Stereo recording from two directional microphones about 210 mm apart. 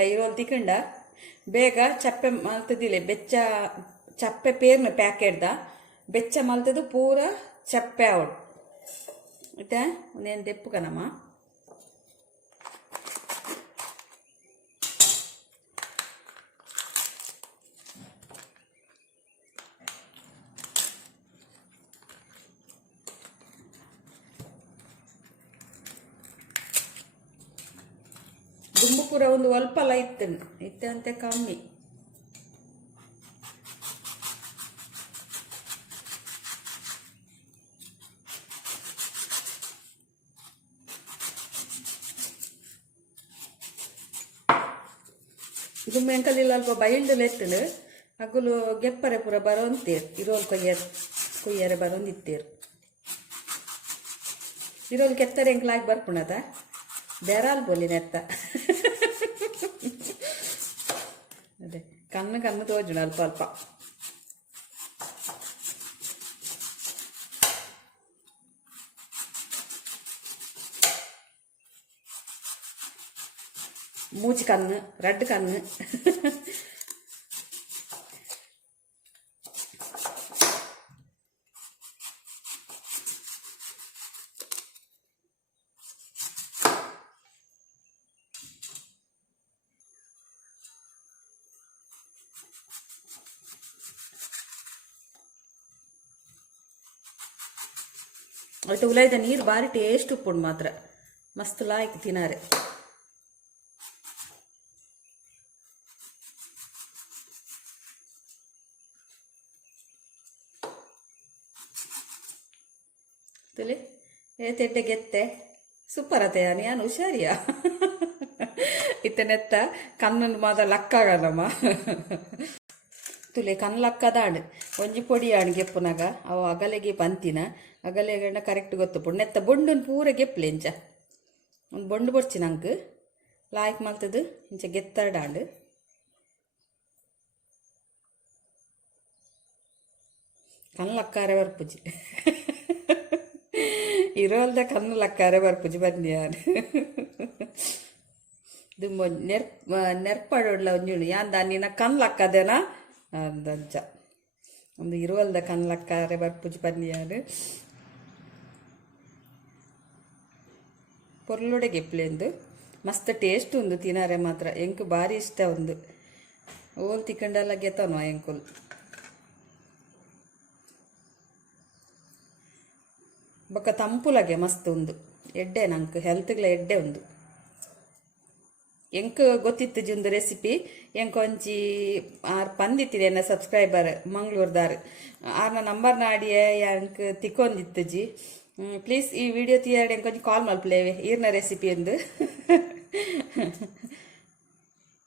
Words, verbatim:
ಇರೋನ್ ತಿಕ್ಕಂಡ ಬೇಗ ಚಪ್ಪೆ ಮಲ್ತದಿಲ್ಲ ಬೆಚ್ಚ ಚಪ್ಪೆ ಪೇರ್ನ ಪ್ಯಾಕೆಟ್ದ ಬೆಚ್ಚ ಮಲ್ತದು ಪೂರ ಚಪ್ಪೆ ಅವಳು ಮತ್ತೆ ಒಂದೇನು ತೆಪ್ಪು ಕಣಮ್ಮ ದುಂಬು ಪೂರ ಒಂದು ಅಲ್ಪಲ್ಲ ಇತ್ತು ಇತ್ತಂತೆ ಕಮ್ಮಿ ದುಂಬು ಎಂಕಲಿಲ್ಲ ಅಲ್ಪ ಬೈಲ್ಡಲ್ಲಿ ಎತ್ತಲು ಹಗಲು ಗೆಪ್ಪರೆ ಪೂರ ಬರೋಂತೀರು ಇರೋಲ್ ಕೊಯ್ಯರ್ ಕೊಯ್ಯರೆ ಬರೋಂದಿತ್ತೀರು ಇರೋಲ್ ಕೆತ್ತರೆ ಎಂಕ್ಲಾಗಿ ಬರ್ಪುಣದ ಬೇರಾಲ್ ಬೋಲಿ ನೆತ್ತ ಅದೇ ಕಣ್ಣು ಕಣ್ಣು ತೋಜುಣ ಅಲ್ಪ ಅಲ್ಪ ಮೂಚಿ ಕಣ್ಣು ರೆಡ್ ಕಣ್ಣು ಅವತ್ತು ಉಲಾಯ್ದ ನೀರು ಭಾರಿ ಟೇಸ್ಟ್ ಉಪ್ಪುಂಡು ಮಾತ್ರ ಮಸ್ತ್ ಲಾಯ್ಕ್ ತಿನಾರೆ ತುಲಿ ಏ ತೆಡ್ಡೆ ಗೆತ್ತೆ ಸೂಪರ್ ಅತ್ತೆ ನಾನು ಹುಷಾರಿಯಾ ಇತ್ತನೆತ್ತ ಕಣ್ಣನ್ನು ಮಾತ್ರ ಲಕ್ಕಾಗಲ್ಲಮ್ಮ ತುಲೆ ಕಣ್ಣು ಲಕ್ಕದಾಂಡು ಒಂಜಿ ಪೊಡಿ ಆಣ್ ಗೆಪ್ಪುನಾಗ ಅವು ಅಗಲೆಗೆ ಪಂತಿನ ಅಗಲೆಗಂಡ ಕರೆಕ್ಟ್ ಗೊತ್ತು ನೆತ್ತ ಬೊಂಡನ್ನು ಪೂರ ಗೆಪ್ಪಲೆ ಇಂಚ ಒಂದು ಬೊಂಡು ಬರ್ಚಿ ನಂಗೆ ಲಾಯ್ಕ್ ಮಲ್ತದು ಇಂಚ ಗೆತ್ತರ್ಡಾಂಡು ಕಣ್ಣು ಲಕ್ಕಾರೆ ಬರ್ಪುಜಿ ಇರೋಲ್ದ ಕಣ್ಣು ಲಕ್ಕಾರೆ ಬರ್ಪುಜಿ ಬಂದಿ ಯಾರು ಇದು ನೆರ್ಪ್ ನೆರ್ಪಾಡೋಡ್ಲ ಒಂಜುಣು ಯಾಂದ ನೀನ ಕಣ್ಣು ಲಕ್ಕದೇನಾ ಅಂದಂಚ ಒಂದು ಇರುವಲ್ದ ಕಣ್ಲಕ್ಕಾರೆ ಬರ್ಪುಜಿ ಪನ್ನಿಯಾರು ಪೊರ್ಲೊಡೆ ಗೆಪ್ಲೆಂದು ಮಸ್ತ್ ಟೇಸ್ಟ್ ಉಂದು ತಿನಾರೆ ಮಾತ್ರ ಎಂಕು ಭಾರಿ ಇಷ್ಟ ಒಂದು ಓಲ್ ತಿಕ್ಕಂಡೆಲ್ಲ ಗೆತನು ಎಂಕುಲ್ ಬೊಕ್ಕ ತಂಪುಲಗೆ ಮಸ್ತ್ ಉಂದು ಎಡ್ಡೆ ನಂಗೆ ಹೆಲ್ತ್ಗ್ಲ ಎಡ್ಡೆ ಉಂದು ಎಂಕ್ ಗೊತ್ತಿತ್ತು ಜುಂದು ರೆಸಿಪಿ ಎಂಕೊಂಚಿ ಆರು ಪಂದಿತ್ತಿದೆ ಎನ್ನ ಸಬ್ಸ್ಕ್ರೈಬರ್ ಮಂಗ್ಳೂರ್ದಾರು ಆರ್ನ ನಂಬರ್ ನಾಡಿಯೇ ಎಂಕ್ ತಿಕ್ಕೊಂದಿತ್ತು ಜಿ ಪ್ಲೀಸ್ ಈ ವಿಡಿಯೋ ತೀಯಾಡಿ ಎಂಕೊಂಚಿ ಕಾಲ್ ಮಲ್ಪಲೇವೆ ಈರ್ನ ರೆಸಿಪಿ ಎಂದು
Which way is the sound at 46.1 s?
40° right (ahead or behind).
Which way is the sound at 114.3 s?
35° right (ahead or behind).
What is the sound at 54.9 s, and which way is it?
Speech, 40° right (ahead or behind).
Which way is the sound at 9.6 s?
35° right (ahead or behind).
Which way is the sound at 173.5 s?
40° right (ahead or behind).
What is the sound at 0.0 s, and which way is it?
A woman's voice, 35° right (ahead or behind).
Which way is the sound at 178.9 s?
40° right (ahead or behind).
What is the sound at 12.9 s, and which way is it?
Scissors, 15° right (ahead or behind).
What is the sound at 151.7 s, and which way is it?
A woman's voice, 40° right (ahead or behind).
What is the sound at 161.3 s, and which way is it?
A woman's voice, 40° right (ahead or behind).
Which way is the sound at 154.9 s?
40° right (ahead or behind).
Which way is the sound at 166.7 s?
40° right (ahead or behind).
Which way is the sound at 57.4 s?
35° right (ahead or behind).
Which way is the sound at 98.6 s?
45° right (ahead or behind).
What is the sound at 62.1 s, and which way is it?
Speech, 40° right (ahead or behind).